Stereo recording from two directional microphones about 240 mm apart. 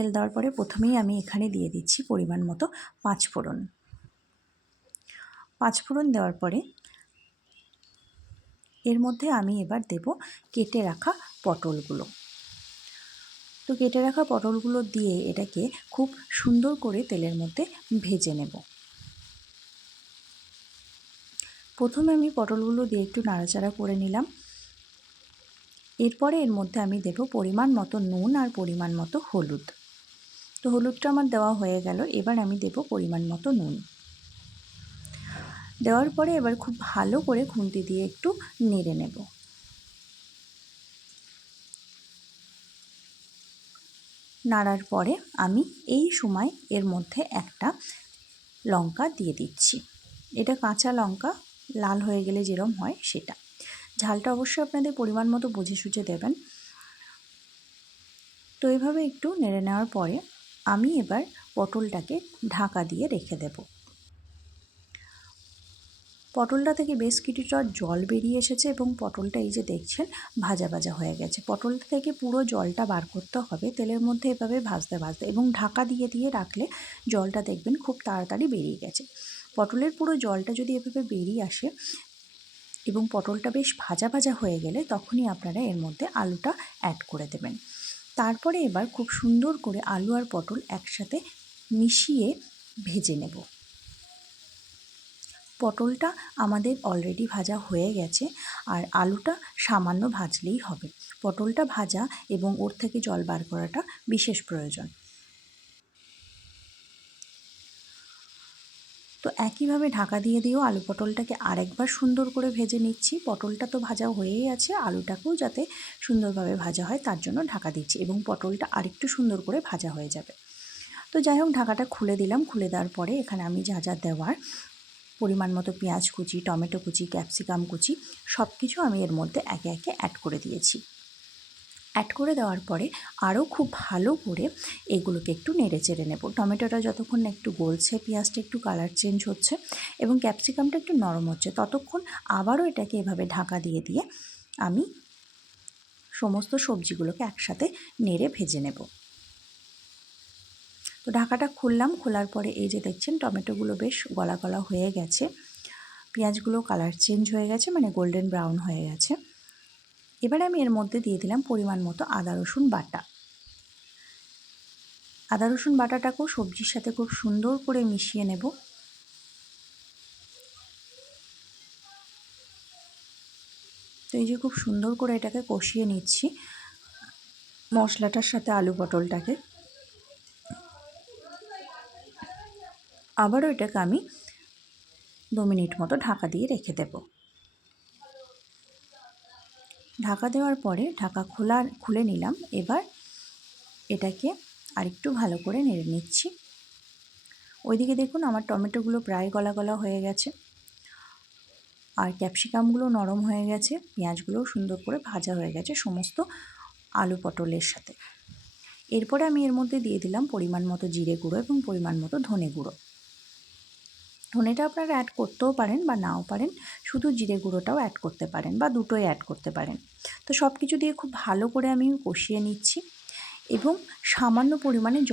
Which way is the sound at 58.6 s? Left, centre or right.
Centre.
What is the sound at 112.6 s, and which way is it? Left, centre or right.
Speech, centre.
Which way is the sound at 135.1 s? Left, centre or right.
Centre.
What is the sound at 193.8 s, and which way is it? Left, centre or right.
Speech, centre.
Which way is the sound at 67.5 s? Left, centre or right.
Centre.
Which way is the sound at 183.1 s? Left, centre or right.
Centre.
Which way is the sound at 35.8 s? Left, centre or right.
Centre.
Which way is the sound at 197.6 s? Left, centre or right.
Centre.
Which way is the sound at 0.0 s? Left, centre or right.
Centre.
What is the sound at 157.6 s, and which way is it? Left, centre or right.
Speech, centre.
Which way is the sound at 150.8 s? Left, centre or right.
Centre.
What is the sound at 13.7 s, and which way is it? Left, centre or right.
Speech, centre.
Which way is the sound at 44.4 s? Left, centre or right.
Centre.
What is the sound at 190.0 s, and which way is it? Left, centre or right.
Speech, centre.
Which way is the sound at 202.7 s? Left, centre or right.
Centre.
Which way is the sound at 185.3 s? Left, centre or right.
Centre.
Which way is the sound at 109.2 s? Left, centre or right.
Centre.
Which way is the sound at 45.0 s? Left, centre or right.
Centre.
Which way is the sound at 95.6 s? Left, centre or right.
Centre.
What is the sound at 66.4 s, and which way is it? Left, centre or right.
Speech, centre.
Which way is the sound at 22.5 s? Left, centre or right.
Centre.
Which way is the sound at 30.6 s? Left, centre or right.
Centre.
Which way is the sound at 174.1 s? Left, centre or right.
Centre.